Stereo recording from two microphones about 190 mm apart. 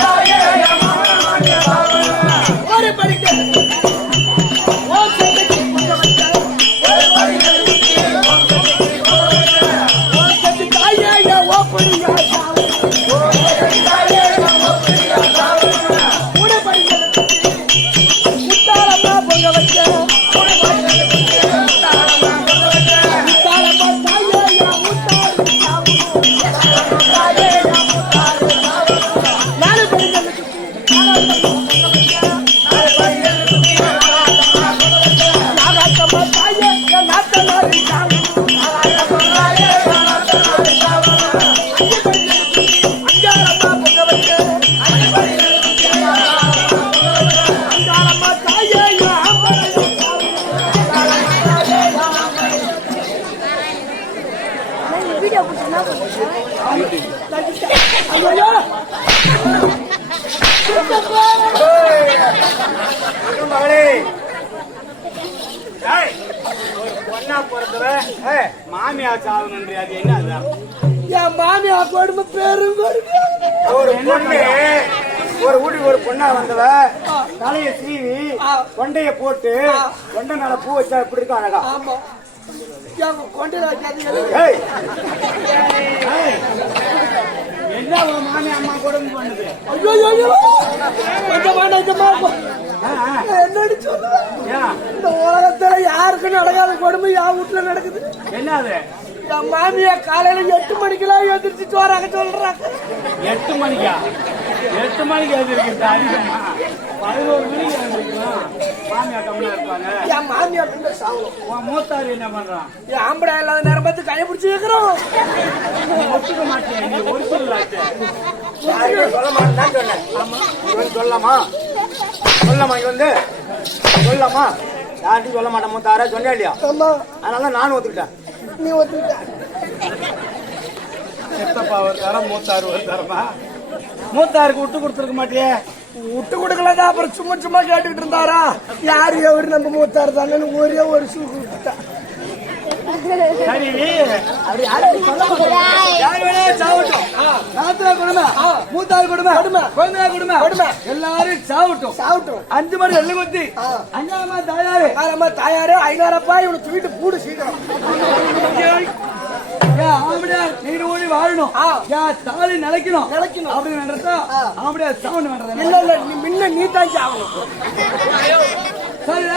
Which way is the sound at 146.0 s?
5° right (ahead or behind).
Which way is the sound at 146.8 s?
35° right (ahead or behind).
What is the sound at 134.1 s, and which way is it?
A man's voice, 10° right (ahead or behind).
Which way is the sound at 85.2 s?
30° right (ahead or behind).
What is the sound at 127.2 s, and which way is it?
A man's voice, centre (ahead or behind).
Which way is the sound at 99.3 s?
15° right (ahead or behind).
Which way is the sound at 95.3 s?
15° right (ahead or behind).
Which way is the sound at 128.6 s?
15° left (ahead or behind).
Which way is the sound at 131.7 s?
15° right (ahead or behind).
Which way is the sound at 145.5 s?
20° right (ahead or behind).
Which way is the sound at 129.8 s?
30° right (ahead or behind).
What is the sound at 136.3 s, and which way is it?
Speech, 10° left (ahead or behind).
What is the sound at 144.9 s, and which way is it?
Speech, 35° right (ahead or behind).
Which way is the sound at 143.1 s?
15° right (ahead or behind).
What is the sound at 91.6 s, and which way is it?
Speech, 25° right (ahead or behind).